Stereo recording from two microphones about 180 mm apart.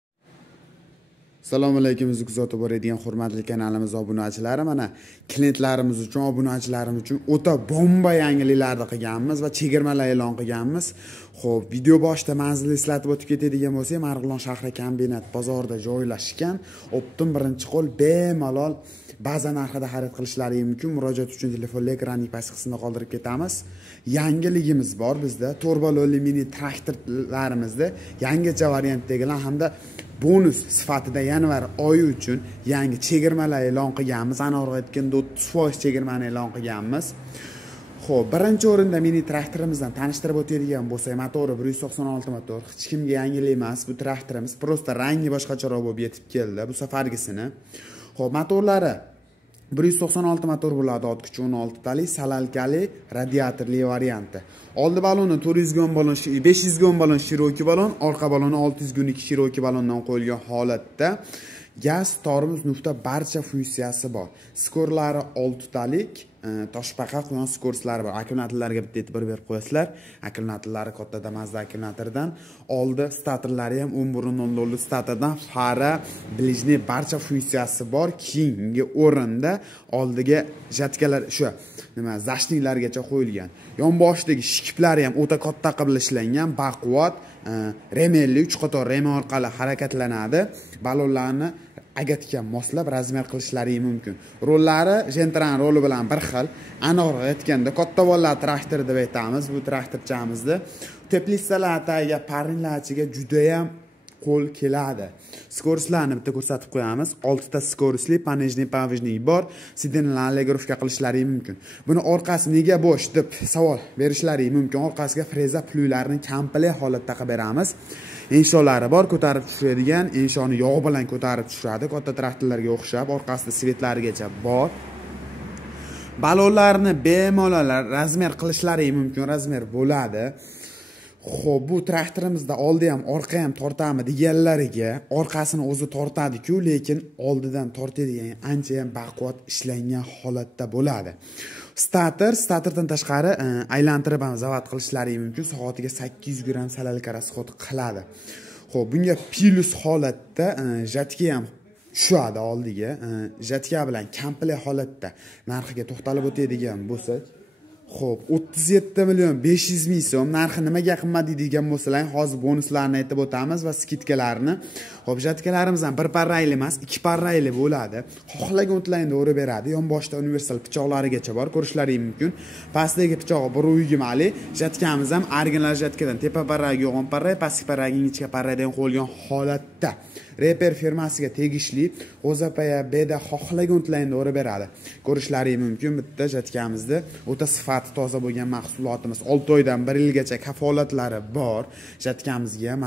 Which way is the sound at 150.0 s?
Centre (ahead or behind).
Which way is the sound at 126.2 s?
Centre (ahead or behind).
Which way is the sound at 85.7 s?
10° right (ahead or behind).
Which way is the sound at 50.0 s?
10° right (ahead or behind).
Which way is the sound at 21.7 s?
Centre (ahead or behind).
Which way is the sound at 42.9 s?
5° right (ahead or behind).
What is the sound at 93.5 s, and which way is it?
Speech, 5° right (ahead or behind).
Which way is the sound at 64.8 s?
Centre (ahead or behind).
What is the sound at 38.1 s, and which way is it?
Speech, centre (ahead or behind).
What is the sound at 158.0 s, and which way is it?
Speech, 5° left (ahead or behind).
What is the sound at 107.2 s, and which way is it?
Speech, 5° left (ahead or behind).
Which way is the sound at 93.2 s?
25° right (ahead or behind).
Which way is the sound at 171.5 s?
5° left (ahead or behind).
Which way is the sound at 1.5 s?
Centre (ahead or behind).